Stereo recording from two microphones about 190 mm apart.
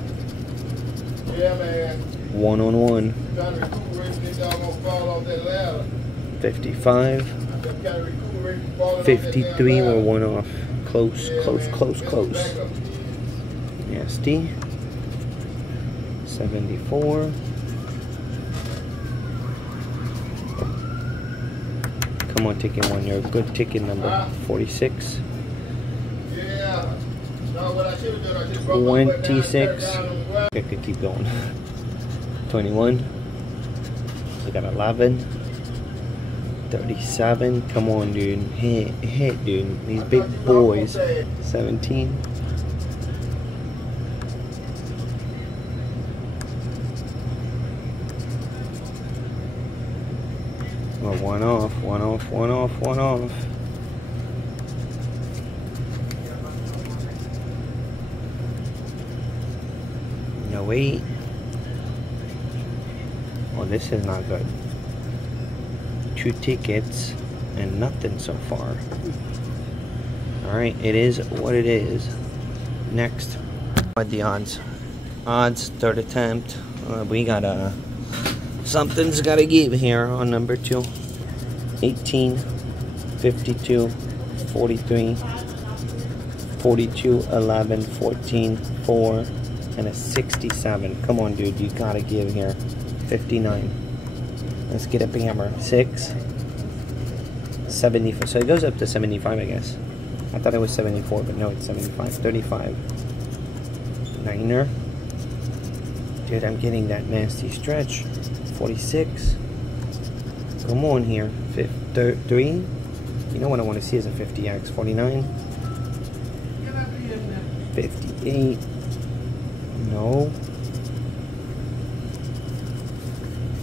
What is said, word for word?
Yeah, man. One on one. Trying to recuperate from this doggone fall off that ladder. fifty-five. fifty-three, we're one off. Close, yeah, close, man. close, close. Nasty. seventy-four. Come on, ticket one. You're a good ticket number. forty-six. Yeah. No, what I should have done, I just twenty-six. I could keep going. twenty-one. We got eleven. thirty-seven. Come on, dude. Hit, hit, dude. These big boys. seventeen. Well, one off, one off, one off, one off. No, wait. Oh, this is not good. Two tickets and nothing so far. Alright, it is what it is. Next. What are the odds? Odds, third attempt. Uh, we got a... Something's gotta give here on number two. eighteen, fifty-two, forty-three, forty-two, eleven, fourteen, four, and a sixty-seven. Come on, dude, you gotta give here. fifty-nine. Let's get a hammer. six, seventy-five. So it goes up to seventy-five, I guess. I thought it was seventy-four, but no, it's seventy-five. thirty-five. Niner. Dude, I'm getting that nasty stretch. forty-six. Come on here. fifty-three. You know what I want to see is a fifty X. forty-nine. fifty-eight. No.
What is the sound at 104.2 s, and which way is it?
Speech, 20° left (ahead or behind).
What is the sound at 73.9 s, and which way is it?
Speech, 5° left (ahead or behind).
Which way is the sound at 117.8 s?
10° left (ahead or behind).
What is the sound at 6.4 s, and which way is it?
Speech, centre (ahead or behind).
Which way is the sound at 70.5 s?
Centre (ahead or behind).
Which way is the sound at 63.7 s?
10° left (ahead or behind).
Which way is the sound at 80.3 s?
10° left (ahead or behind).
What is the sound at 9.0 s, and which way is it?
Speech, 5° right (ahead or behind).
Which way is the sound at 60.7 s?
Centre (ahead or behind).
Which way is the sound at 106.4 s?
10° left (ahead or behind).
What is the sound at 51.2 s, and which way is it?
Speech, 5° left (ahead or behind).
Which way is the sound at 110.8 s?
10° left (ahead or behind).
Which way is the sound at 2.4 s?
5° left (ahead or behind).